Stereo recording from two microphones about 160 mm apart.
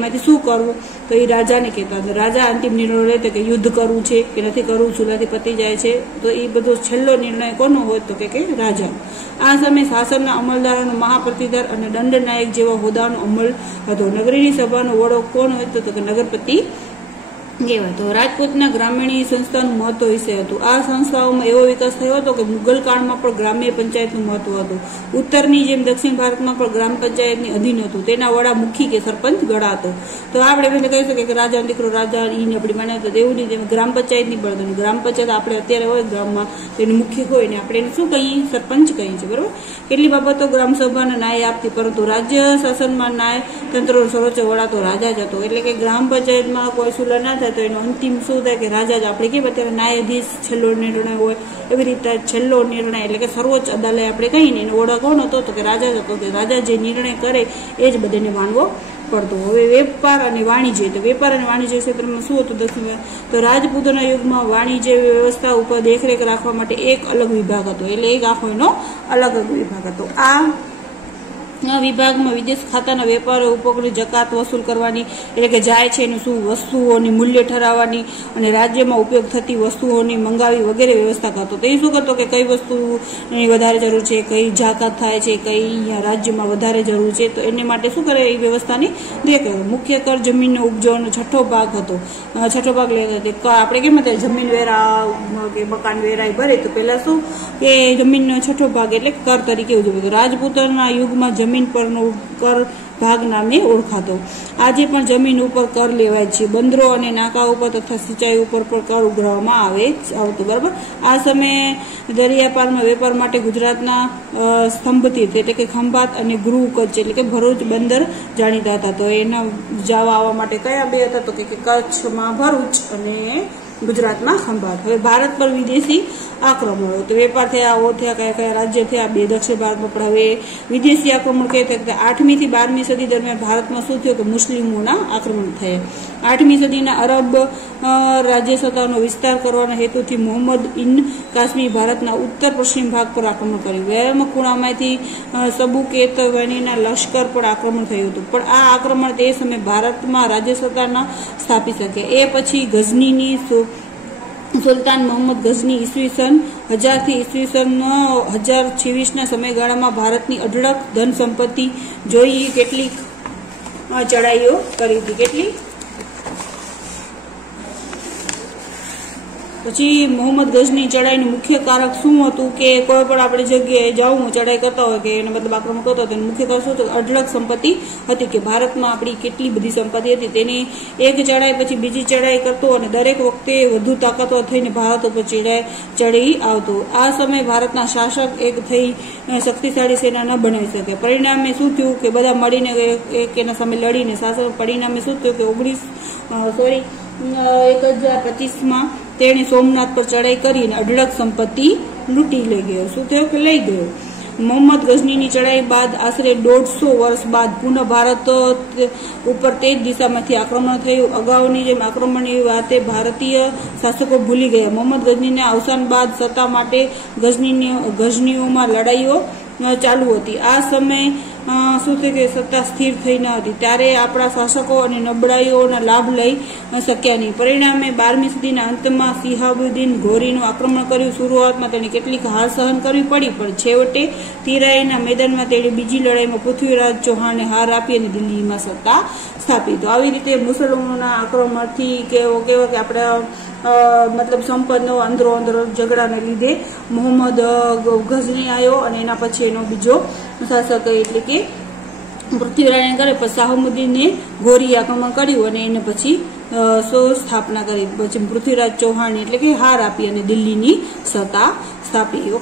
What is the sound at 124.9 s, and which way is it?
A woman's voice, 35° left (ahead or behind).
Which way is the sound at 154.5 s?
45° left (ahead or behind).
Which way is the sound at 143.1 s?
40° left (ahead or behind).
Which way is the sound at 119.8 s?
35° left (ahead or behind).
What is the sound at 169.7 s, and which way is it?
A woman's voice, 40° left (ahead or behind).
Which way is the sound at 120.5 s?
20° left (ahead or behind).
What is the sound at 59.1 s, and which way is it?
A woman's voice, 35° left (ahead or behind).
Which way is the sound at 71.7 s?
40° left (ahead or behind).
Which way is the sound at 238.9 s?
40° left (ahead or behind).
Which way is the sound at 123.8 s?
20° left (ahead or behind).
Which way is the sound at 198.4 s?
45° left (ahead or behind).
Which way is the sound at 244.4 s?
30° left (ahead or behind).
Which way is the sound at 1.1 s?
45° left (ahead or behind).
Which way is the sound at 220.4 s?
45° left (ahead or behind).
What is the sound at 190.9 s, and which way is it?
A man's voice, 40° left (ahead or behind).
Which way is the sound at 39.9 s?
40° left (ahead or behind).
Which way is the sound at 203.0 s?
45° left (ahead or behind).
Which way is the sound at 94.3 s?
15° left (ahead or behind).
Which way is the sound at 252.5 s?
35° left (ahead or behind).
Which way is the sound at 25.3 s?
45° left (ahead or behind).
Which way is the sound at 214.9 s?
40° left (ahead or behind).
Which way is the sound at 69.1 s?
20° left (ahead or behind).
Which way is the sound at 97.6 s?
35° left (ahead or behind).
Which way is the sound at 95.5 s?
15° left (ahead or behind).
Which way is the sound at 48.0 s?
40° left (ahead or behind).